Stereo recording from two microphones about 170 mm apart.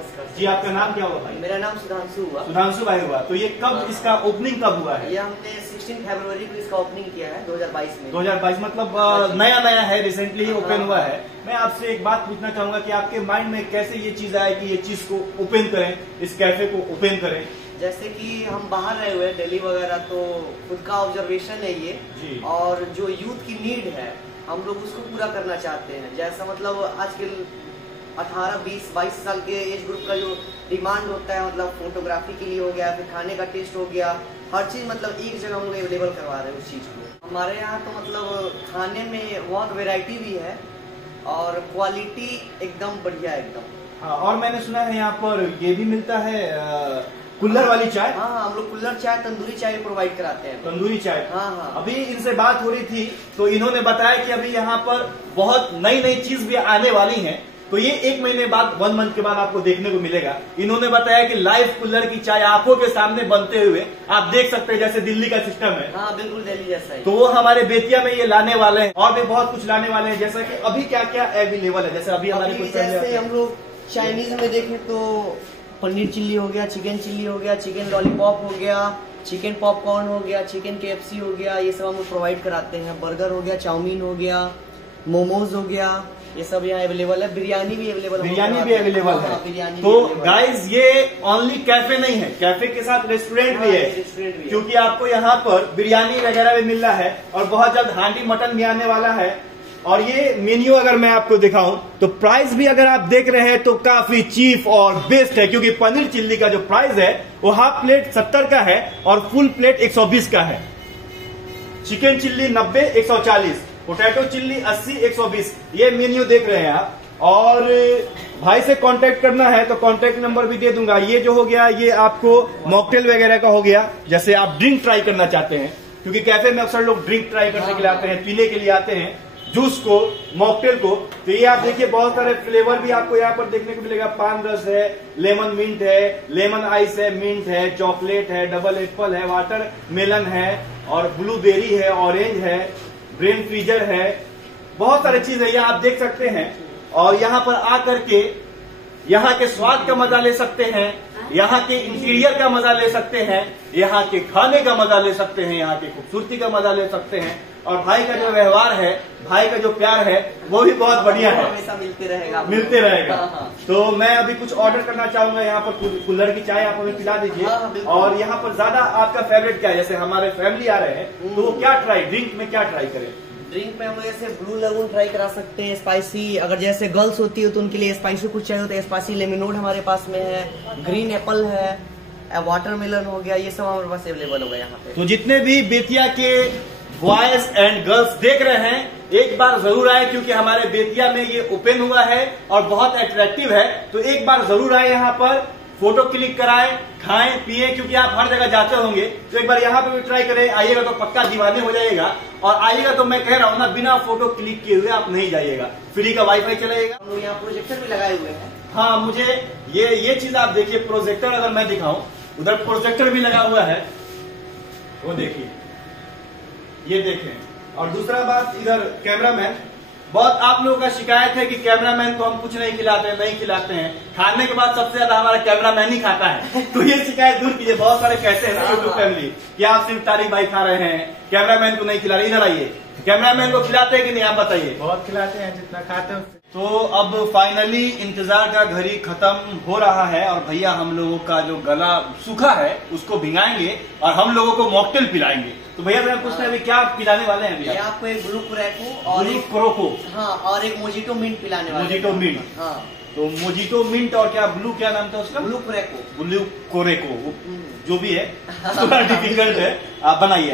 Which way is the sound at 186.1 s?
20° right (ahead or behind).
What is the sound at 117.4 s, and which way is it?
A man's voice, 40° right (ahead or behind).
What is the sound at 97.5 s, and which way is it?
Speech, centre (ahead or behind).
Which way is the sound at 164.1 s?
20° right (ahead or behind).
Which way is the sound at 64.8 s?
Centre (ahead or behind).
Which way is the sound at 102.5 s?
60° right (ahead or behind).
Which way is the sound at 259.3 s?
Centre (ahead or behind).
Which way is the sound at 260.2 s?
20° right (ahead or behind).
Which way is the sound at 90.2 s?
20° right (ahead or behind).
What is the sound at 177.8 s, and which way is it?
Speech, 40° right (ahead or behind).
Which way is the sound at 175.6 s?
30° right (ahead or behind).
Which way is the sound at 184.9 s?
40° right (ahead or behind).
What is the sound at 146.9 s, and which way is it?
A man's voice, 20° right (ahead or behind).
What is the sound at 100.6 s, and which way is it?
A man's voice, 40° right (ahead or behind).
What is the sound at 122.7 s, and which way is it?
Speech, 65° right (ahead or behind).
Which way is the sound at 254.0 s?
Centre (ahead or behind).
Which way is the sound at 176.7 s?
65° right (ahead or behind).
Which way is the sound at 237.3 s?
20° right (ahead or behind).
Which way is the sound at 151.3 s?
20° right (ahead or behind).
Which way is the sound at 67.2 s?
Centre (ahead or behind).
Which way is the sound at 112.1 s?
20° right (ahead or behind).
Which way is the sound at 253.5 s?
20° right (ahead or behind).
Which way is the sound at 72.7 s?
20° left (ahead or behind).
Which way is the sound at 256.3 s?
20° right (ahead or behind).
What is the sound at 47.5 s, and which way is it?
A man's voice, 15° right (ahead or behind).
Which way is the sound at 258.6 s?
20° right (ahead or behind).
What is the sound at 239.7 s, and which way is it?
A man's voice, centre (ahead or behind).